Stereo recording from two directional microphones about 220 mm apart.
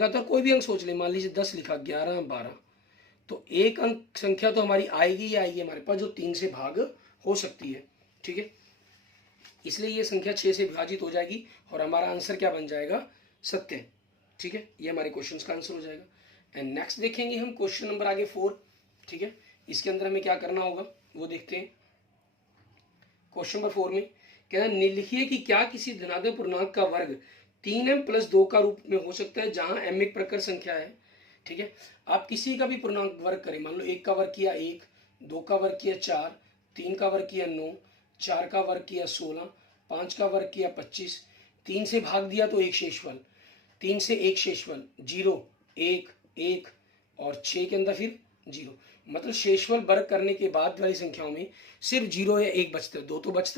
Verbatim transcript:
तो कोई भी अंक सोच ले, मान लीजिए दस लिखा, ग्यारह, बारह, तो एक अंक संख्या तो हमारी आएगी ही आएगी हमारे पास जो तीन से भाग हो सकती है, ठीक है। इसलिए ये संख्या छः से विभाजित हो जाएगी और हमारा आंसर क्या बन जाएगा, सत्य, ठीक है। ये हमारे क्वेश्चन का आंसर हो जाएगा। एंड नेक्स्ट देखेंगे हम क्वेश्चन नंबर आगे फोर, ठीक है। इसके अंदर हमें क्या करना होगा वो देखते हैं। क्वेश्चन नंबर फोर में कहना निम्नलिखिए कि क्या किसी धनात्मक पूर्णांक का वर्ग तीन एम प्लस दो का रूप में हो सकता है जहां एम एक प्रकर संख्या है, ठीक है। आप किसी का भी पूर्णांक वर्ग करें, मान लो एक का वर्ग किया एक, दो का वर्ग किया चार, तीन का वर्ग किया नौ, चार का वर्ग किया सोलह, पांच का वर्ग किया पच्चीस, तीन से भाग दिया तो एक शेषफल, तीन से एक शेषफल, जीरो, एक, एक और छः के अंदर फिर जीरो, मतलब शेषफल वर्ग करने के बाद वाली संख्याओं में सिर्फ जीरो या एक बचता है, दो तो बचता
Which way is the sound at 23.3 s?
50° left (ahead or behind).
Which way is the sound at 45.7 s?
50° left (ahead or behind).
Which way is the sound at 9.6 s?
50° left (ahead or behind).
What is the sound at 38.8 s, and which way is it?
Speech, 50° left (ahead or behind).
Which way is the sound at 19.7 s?
50° left (ahead or behind).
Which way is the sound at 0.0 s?
45° left (ahead or behind).